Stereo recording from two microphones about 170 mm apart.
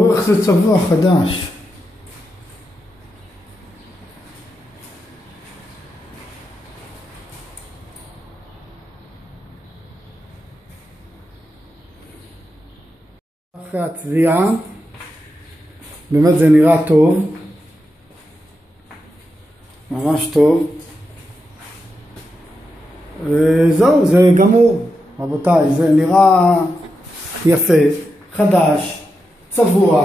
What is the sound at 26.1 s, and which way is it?
Speech, 5° left (ahead or behind).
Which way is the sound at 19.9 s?
Centre (ahead or behind).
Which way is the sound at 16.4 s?
10° right (ahead or behind).